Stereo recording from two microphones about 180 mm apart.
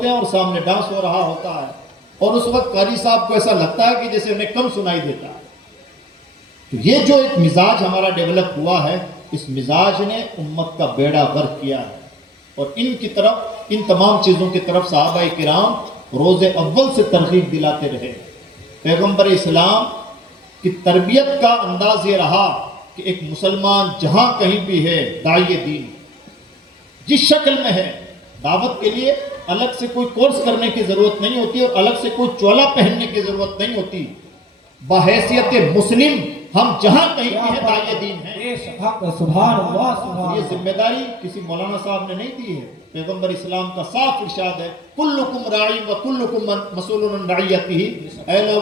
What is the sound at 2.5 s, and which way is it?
A man's voice, 60° right (ahead or behind).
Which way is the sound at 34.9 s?
55° right (ahead or behind).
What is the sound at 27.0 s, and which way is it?
A man's voice, 60° right (ahead or behind).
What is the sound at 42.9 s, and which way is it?
A man's voice, 60° right (ahead or behind).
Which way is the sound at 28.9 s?
55° right (ahead or behind).